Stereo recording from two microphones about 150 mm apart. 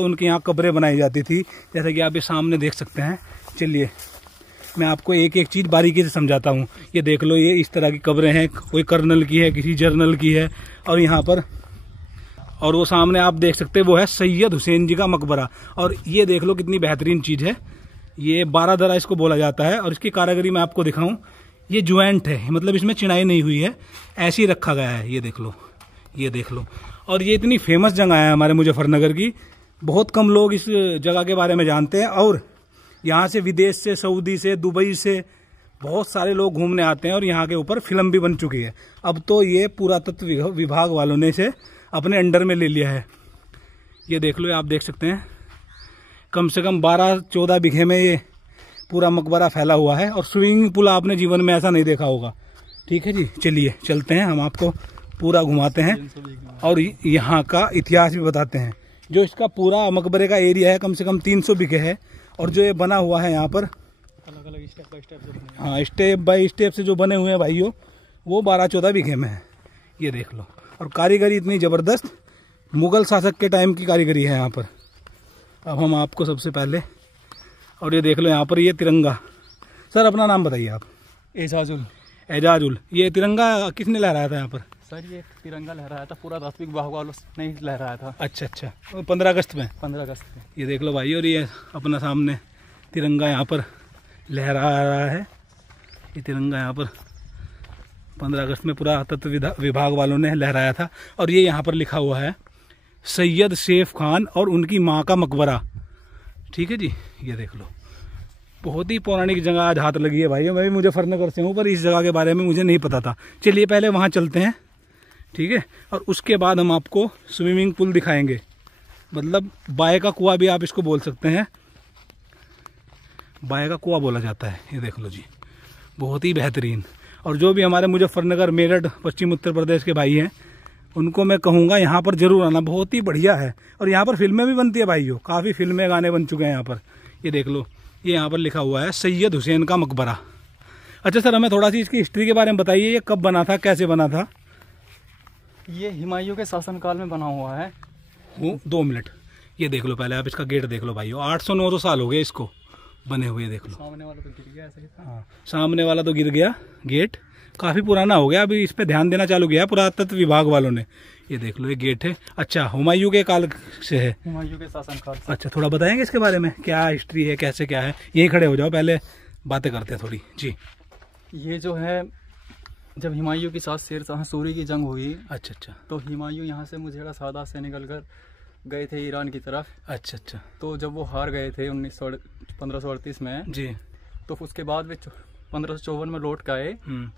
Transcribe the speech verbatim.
उनके यहाँ कब्रें बनाई जाती थी, जैसा कि आप ये सामने देख सकते हैं। चलिए मैं आपको एक एक चीज़ बारीकी से समझाता हूँ। ये देख लो, ये इस तरह की कब्रें हैं, कोई कर्नल की है, किसी जर्नल की है। और यहाँ पर और वो सामने आप देख सकते हैं वो है सैयद हुसैन जी का मकबरा। और ये देख लो कितनी बेहतरीन चीज़ है, ये बारह दरा इसको बोला जाता है। और इसकी कारीगरी मैं आपको दिखाऊं, ये ज्वाइंट है, मतलब इसमें चिनाई नहीं हुई है, ऐसे ही रखा गया है। ये देख लो, ये देख लो। और ये इतनी फेमस जगह है हमारे मुजफ्फरनगर की, बहुत कम लोग इस जगह के बारे में जानते हैं। और यहाँ से विदेश से, सऊदी से, दुबई से बहुत सारे लोग घूमने आते हैं और यहाँ के ऊपर फिल्म भी बन चुकी है। अब तो ये पुरातत्व विभाग वालों ने इसे अपने अंडर में ले लिया है। ये देख लो, आप देख सकते हैं कम से कम बारह चौदह बीघे में ये पूरा मकबरा फैला हुआ है। और स्विमिंग पूल आपने जीवन में ऐसा नहीं देखा होगा। ठीक है जी, चलिए चलते हैं, हम आपको पूरा घुमाते हैं और यहाँ का इतिहास भी बताते हैं। जो इसका पूरा मकबरे का एरिया है कम से कम तीन सौ बीघे है। और जो ये बना हुआ है यहाँ पर अलग अलग स्टेप बाय स्टेप से, हाँ स्टेप बाय स्टेप से जो बने हुए हैं भाइयों, वो बारह चौदह बीघे में है। ये देख लो। और कारीगरी इतनी ज़बरदस्त, मुग़ल शासक के टाइम की कारीगरी है यहाँ पर। अब हम आपको सबसे पहले, और ये देख लो यहाँ पर ये तिरंगा। सर अपना नाम बताइए आप। एजाजुल। एजाजुल। ये तिरंगा किसने लहराया था यहाँ पर? सर ये तिरंगा लहराया था पुरातात्विक विभाग वालों ने लहराया था। अच्छा अच्छा, पंद्रह अगस्त में। पंद्रह अगस्त में। ये देख लो भाई, और ये अपना सामने तिरंगा यहाँ पर लहरा रहा है। ये तिरंगा यहाँ पर पंद्रह अगस्त में पुरातत्व विभाग वालों ने लहराया था। और ये यहाँ पर लिखा हुआ है सैयद सैफ खान और उनकी माँ का मकबरा। ठीक है जी, ये देख लो, बहुत ही पौराणिक जगह आज हाथ लगी है भाइयों। मैं भी मुजफ्फरनगर से हूँ, पर इस जगह के बारे में मुझे नहीं पता था। चलिए पहले वहाँ चलते हैं, ठीक है, और उसके बाद हम आपको स्विमिंग पूल दिखाएंगे, मतलब बाय का कुआं भी आप इसको बोल सकते हैं, बाय का कुआं बोला जाता है। ये देख लो जी, बहुत ही बेहतरीन। और जो भी हमारे मुजफ्फरनगर, मेरठ, पश्चिम उत्तर प्रदेश के भाई हैं, उनको मैं कहूँगा यहाँ पर ज़रूर आना, बहुत ही बढ़िया है। और यहाँ पर फिल्में भी बनती है भाइयों, काफ़ी फिल्में, गाने बन चुके हैं यहाँ पर। ये देख लो, ये यहाँ पर लिखा हुआ है सैयद हुसैन का मकबरा। अच्छा सर, हमें थोड़ा सी इसकी हिस्ट्री के बारे में बताइए, ये कब बना था, कैसे बना था? ये हुमायूं के शासनकाल में बना हुआ है। वो दो मिनट, ये देख लो पहले आप इसका गेट देख लो भाइयों, आठ सौ नौ सौ साल हो गए इसको बने हुए। देख लो, सामने वाला तो गिर गया, ऐसा ही था। हाँ, सामने वाला तो गिर गया, गेट काफ़ी पुराना हो गया, अभी इस पर ध्यान देना चालू किया पुरातत्व विभाग वालों ने। ये देख लो, ये गेट है। अच्छा, हुमायूं के काल से है? हुमायूं के शासनकाल से। अच्छा, थोड़ा बताएंगे इसके बारे में, क्या हिस्ट्री है, कैसे क्या है? यहीं खड़े हो जाओ, पहले बातें करते हैं थोड़ी जी। ये जो है, जब हुमायूं के साथ शेर शाह सूरी की जंग हुई, अच्छा अच्छा, तो हुमायूं यहाँ से मुझेरा सादात से निकल कर गए थे ईरान की तरफ। अच्छा अच्छा, तो जब वो हार गए थे उन्नीस सौ पंद्रह सौ अड़तीस में जी, तो उसके बाद वे पंद्रह सौ चौवन में लौट के आए।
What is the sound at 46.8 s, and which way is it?
Speech, 10° left (ahead or behind).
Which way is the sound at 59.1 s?
35° left (ahead or behind).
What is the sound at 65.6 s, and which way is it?
Speech, 30° left (ahead or behind).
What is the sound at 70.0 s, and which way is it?
Speech, 10° left (ahead or behind).